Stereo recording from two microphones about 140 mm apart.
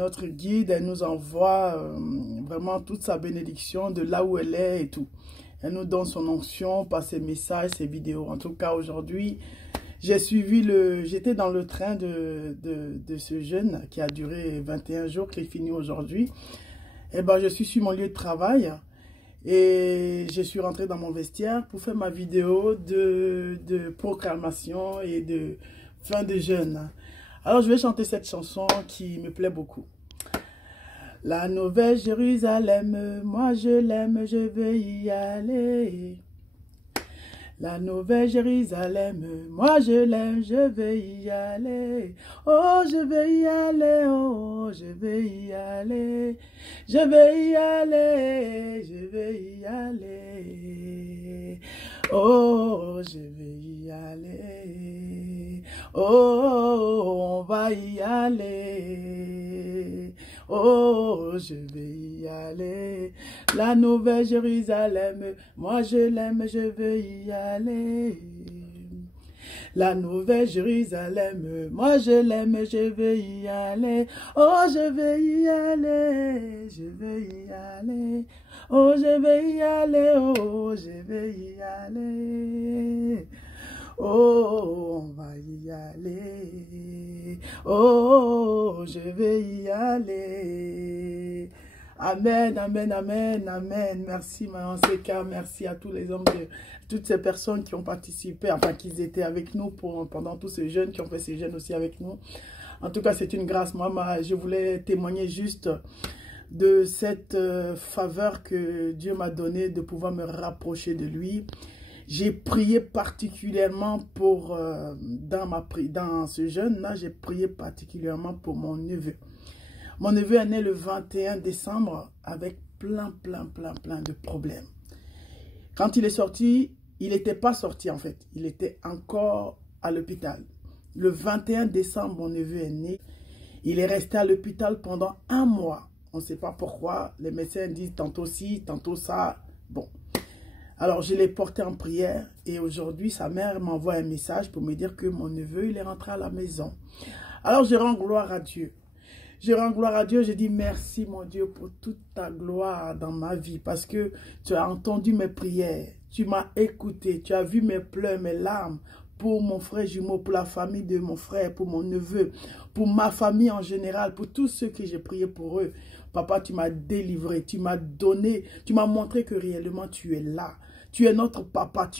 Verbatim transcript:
Notre guide, elle nous envoie euh, vraiment toute sa bénédiction de là où elle est et tout. Elle nous donne son onction par ses messages, ses vidéos. En tout cas, aujourd'hui, j'ai suivi le... J'étais dans le train de, de, de ce jeûne qui a duré vingt et un jours, qui est fini aujourd'hui. Et ben, je suis sur mon lieu de travail et je suis rentrée dans mon vestiaire pour faire ma vidéo de, de proclamation et de fin de jeûne. Alors, je vais chanter cette chanson qui me plaît beaucoup. La nouvelle Jérusalem, moi je l'aime, je veux y aller. La nouvelle Jérusalem, moi je l'aime, je veux y aller. Oh, je veux y aller, oh, je veux y aller. Je veux y aller, je veux y aller. Oh, je veux y aller. Oh, on va y aller. Oh, je vais y aller. La nouvelle Jérusalem, moi je l'aime, je veux y aller. La nouvelle Jérusalem, moi je l'aime, je veux y aller. Oh, je vais y aller, je vais y aller. Oh, je vais y aller, oh, je vais y aller. Oh, on va y aller. Oh, je vais y aller. Amen, amen, amen, amen. Merci, Maman Seka. Merci à tous les hommes, de, toutes ces personnes qui ont participé, enfin, qui étaient avec nous pour, pendant tous ces jeûnes, qui ont fait ces jeûnes aussi avec nous. En tout cas, c'est une grâce. Moi, ma, je voulais témoigner juste de cette euh, faveur que Dieu m'a donnée de pouvoir me rapprocher de lui. J'ai prié particulièrement pour, euh, dans, ma, dans ce jeûne-là, j'ai prié particulièrement pour mon neveu. Mon neveu est né le vingt et un décembre avec plein, plein, plein, plein de problèmes. Quand il est sorti, il n'était pas sorti en fait. Il était encore à l'hôpital. Le vingt et un décembre, mon neveu est né. Il est resté à l'hôpital pendant un mois. On ne sait pas pourquoi. Les médecins disent tantôt ci, tantôt ça. Bon. Alors, je l'ai porté en prière et aujourd'hui, sa mère m'envoie un message pour me dire que mon neveu, il est rentré à la maison. Alors, je rends gloire à Dieu. Je rends gloire à Dieu, je dis merci, mon Dieu, pour toute ta gloire dans ma vie parce que tu as entendu mes prières, tu m'as écouté, tu as vu mes pleurs, mes larmes pour mon frère jumeau, pour la famille de mon frère, pour mon neveu, pour ma famille en général, pour tous ceux que j'ai prié pour eux. Papa, tu m'as délivré, tu m'as donné, tu m'as montré que réellement tu es là. Tu es notre papa. Tu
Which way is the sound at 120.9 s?
40° left (ahead or behind).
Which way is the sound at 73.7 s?
10° left (ahead or behind).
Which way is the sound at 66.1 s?
45° left (ahead or behind).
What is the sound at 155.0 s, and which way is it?
Speech, 40° left (ahead or behind).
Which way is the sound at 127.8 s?
40° left (ahead or behind).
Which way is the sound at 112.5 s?
40° left (ahead or behind).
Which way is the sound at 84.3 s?
35° left (ahead or behind).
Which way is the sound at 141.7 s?
35° left (ahead or behind).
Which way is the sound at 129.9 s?
40° left (ahead or behind).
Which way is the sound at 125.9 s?
40° left (ahead or behind).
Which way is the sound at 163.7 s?
40° left (ahead or behind).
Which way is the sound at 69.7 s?
5° left (ahead or behind).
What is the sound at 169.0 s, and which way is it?
Speech, 40° left (ahead or behind).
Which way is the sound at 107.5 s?
35° left (ahead or behind).